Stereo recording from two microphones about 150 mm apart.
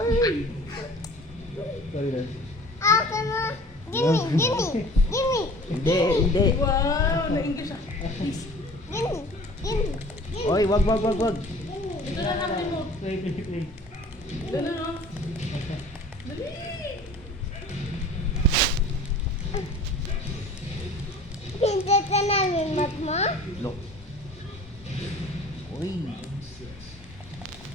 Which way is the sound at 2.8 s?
20° left (ahead or behind).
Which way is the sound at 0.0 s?
25° left (ahead or behind).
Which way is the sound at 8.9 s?
20° left (ahead or behind).